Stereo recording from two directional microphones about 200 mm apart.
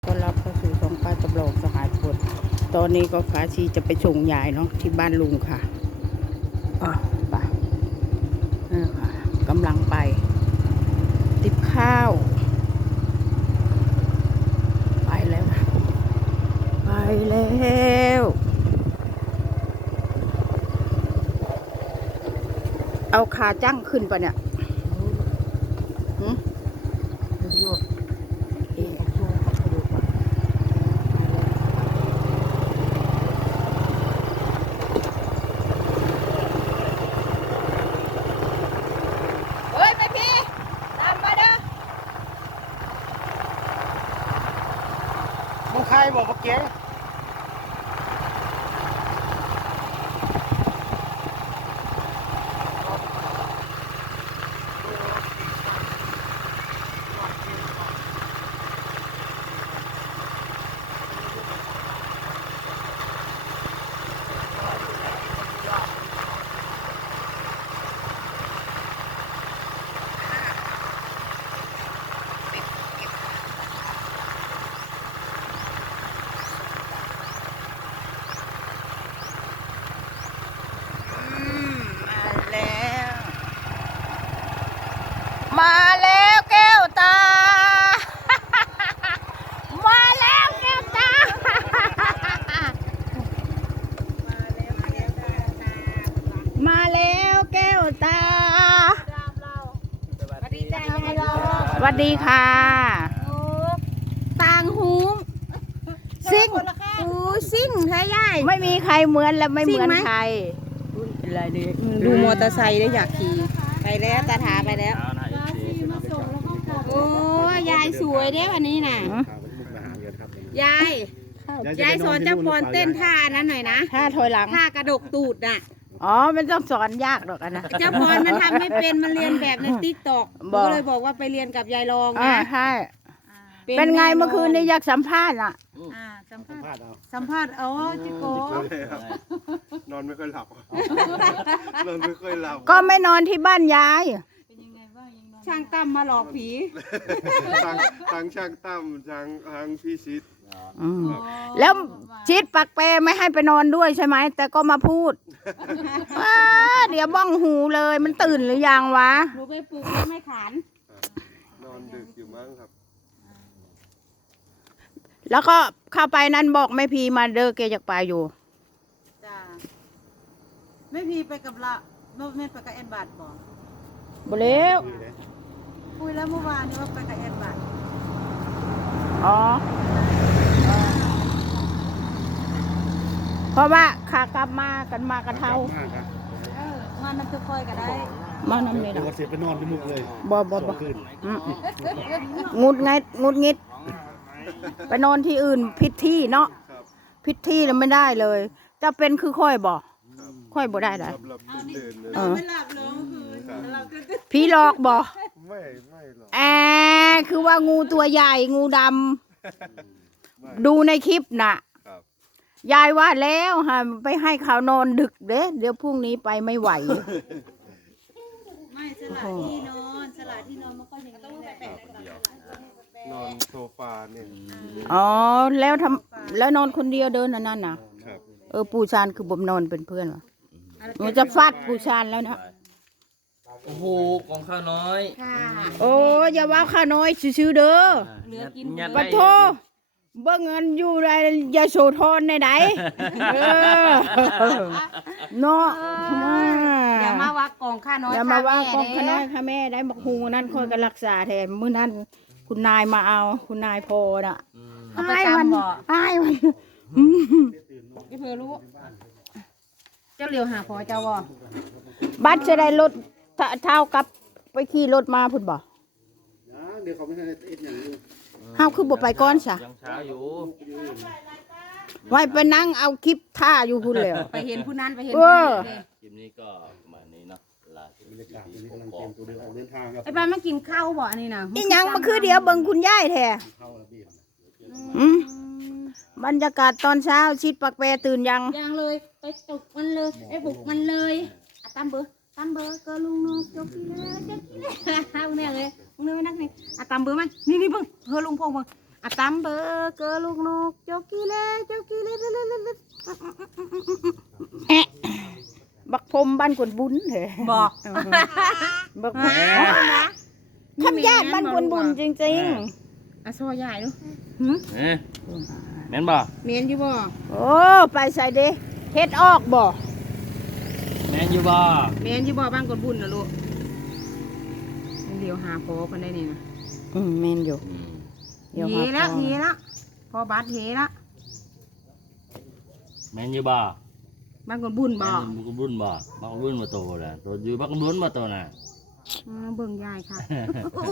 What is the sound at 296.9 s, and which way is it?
Speech, centre (ahead or behind).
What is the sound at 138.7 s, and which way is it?
Speech, 5° right (ahead or behind).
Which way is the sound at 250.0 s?
35° right (ahead or behind).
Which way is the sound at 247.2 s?
Centre (ahead or behind).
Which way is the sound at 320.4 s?
50° right (ahead or behind).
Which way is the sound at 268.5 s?
20° left (ahead or behind).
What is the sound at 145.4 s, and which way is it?
A woman's voice, 45° left (ahead or behind).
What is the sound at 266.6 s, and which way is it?
Speech, 55° right (ahead or behind).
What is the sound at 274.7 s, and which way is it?
A woman's voice, 15° right (ahead or behind).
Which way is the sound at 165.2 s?
5° left (ahead or behind).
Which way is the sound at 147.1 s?
45° left (ahead or behind).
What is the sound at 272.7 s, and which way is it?
A woman's voice, 20° left (ahead or behind).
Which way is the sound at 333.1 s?
40° right (ahead or behind).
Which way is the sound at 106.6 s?
30° left (ahead or behind).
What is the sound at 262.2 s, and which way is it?
Speech, centre (ahead or behind).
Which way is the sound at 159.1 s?
10° right (ahead or behind).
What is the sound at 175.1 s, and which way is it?
Vehicle, 30° right (ahead or behind).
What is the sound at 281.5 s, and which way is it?
A woman's voice, 10° left (ahead or behind).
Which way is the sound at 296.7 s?
15° left (ahead or behind).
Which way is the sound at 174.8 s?
50° right (ahead or behind).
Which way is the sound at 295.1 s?
50° left (ahead or behind).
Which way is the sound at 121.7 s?
60° left (ahead or behind).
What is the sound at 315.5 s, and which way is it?
Wild animals, 15° left (ahead or behind).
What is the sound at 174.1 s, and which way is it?
Speech, 25° right (ahead or behind).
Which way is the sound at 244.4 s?
15° right (ahead or behind).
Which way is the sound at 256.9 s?
45° left (ahead or behind).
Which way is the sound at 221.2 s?
Centre (ahead or behind).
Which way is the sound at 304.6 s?
Centre (ahead or behind).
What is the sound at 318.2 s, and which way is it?
Speech, 15° left (ahead or behind).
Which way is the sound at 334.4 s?
15° right (ahead or behind).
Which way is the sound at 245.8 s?
5° right (ahead or behind).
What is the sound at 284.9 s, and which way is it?
Speech, 35° left (ahead or behind).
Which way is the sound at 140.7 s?
45° left (ahead or behind).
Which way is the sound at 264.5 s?
20° left (ahead or behind).